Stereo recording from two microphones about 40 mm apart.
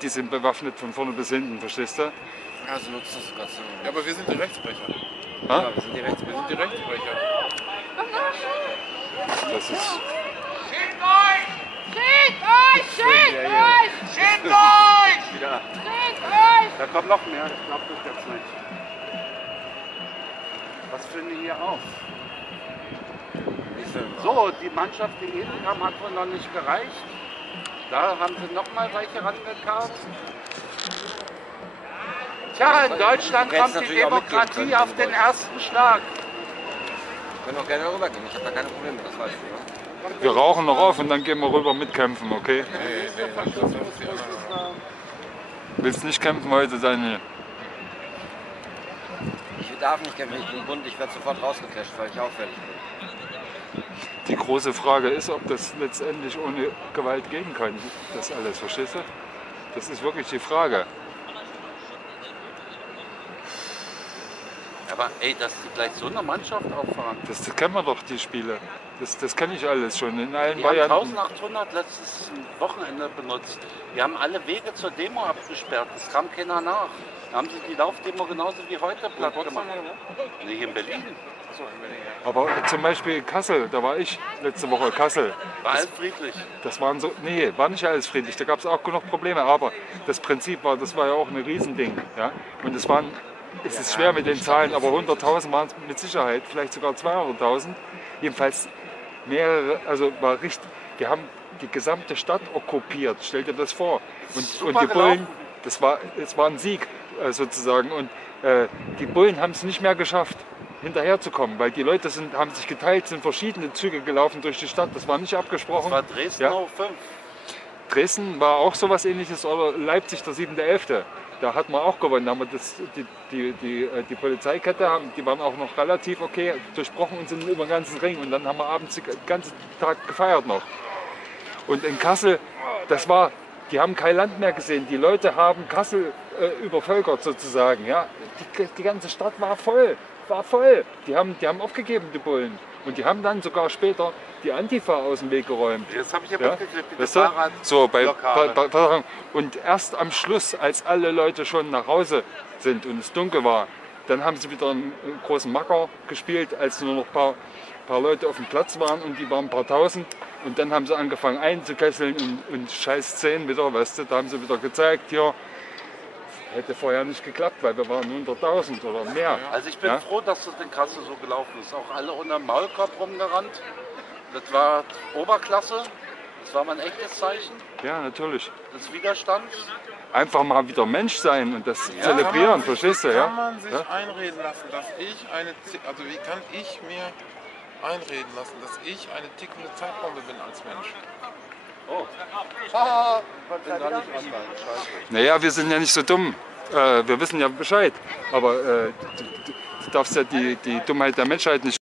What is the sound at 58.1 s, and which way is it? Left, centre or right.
Speech, right.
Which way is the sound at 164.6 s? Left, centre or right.
Centre.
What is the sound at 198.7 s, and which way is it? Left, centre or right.
Speech, centre.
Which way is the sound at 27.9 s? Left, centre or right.
Right.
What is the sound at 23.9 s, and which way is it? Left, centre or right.
Speech, right.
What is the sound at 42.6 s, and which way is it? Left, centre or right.
A man's voice, right.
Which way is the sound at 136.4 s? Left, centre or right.
Right.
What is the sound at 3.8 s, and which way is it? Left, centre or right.
A man's voice, right.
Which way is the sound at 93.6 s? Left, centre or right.
Right.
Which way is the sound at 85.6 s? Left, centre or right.
Right.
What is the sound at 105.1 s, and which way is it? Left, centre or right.
Speech, centre.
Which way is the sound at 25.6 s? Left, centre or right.
Centre.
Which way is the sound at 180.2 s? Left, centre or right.
Centre.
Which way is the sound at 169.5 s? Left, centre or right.
Right.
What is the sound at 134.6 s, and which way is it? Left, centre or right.
Speech, right.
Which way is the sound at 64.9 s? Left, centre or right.
Right.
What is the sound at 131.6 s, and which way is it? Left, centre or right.
Speech, right.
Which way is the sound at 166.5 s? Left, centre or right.
Centre.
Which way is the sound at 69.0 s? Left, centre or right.
Centre.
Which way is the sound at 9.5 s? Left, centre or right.
Centre.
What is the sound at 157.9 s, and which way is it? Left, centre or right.
Speech, centre.